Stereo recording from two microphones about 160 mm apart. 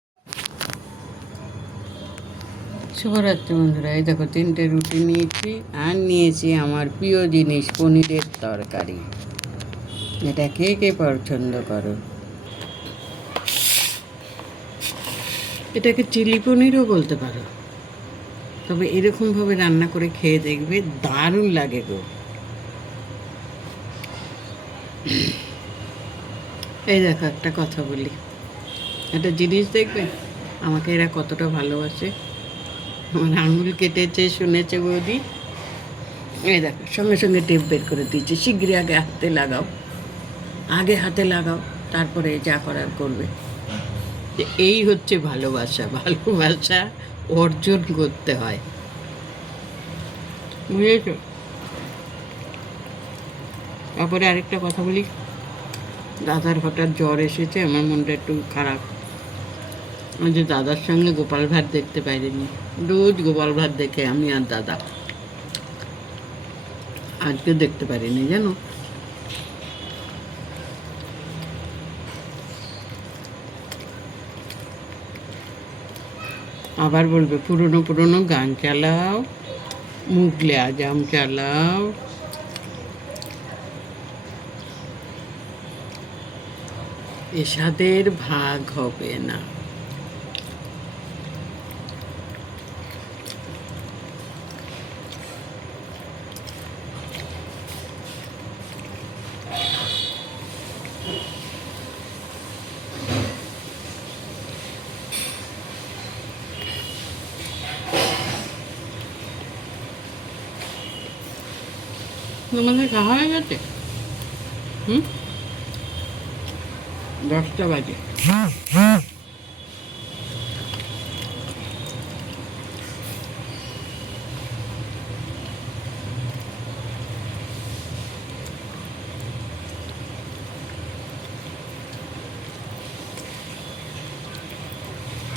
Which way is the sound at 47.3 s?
25° left (ahead or behind).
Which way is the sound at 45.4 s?
25° left (ahead or behind).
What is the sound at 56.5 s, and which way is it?
Speech, 65° right (ahead or behind).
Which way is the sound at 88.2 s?
30° left (ahead or behind).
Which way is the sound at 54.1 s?
55° right (ahead or behind).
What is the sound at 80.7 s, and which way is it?
Speech, 60° right (ahead or behind).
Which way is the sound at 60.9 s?
25° left (ahead or behind).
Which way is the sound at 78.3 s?
55° right (ahead or behind).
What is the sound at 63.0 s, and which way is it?
Speech, 60° right (ahead or behind).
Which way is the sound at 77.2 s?
20° left (ahead or behind).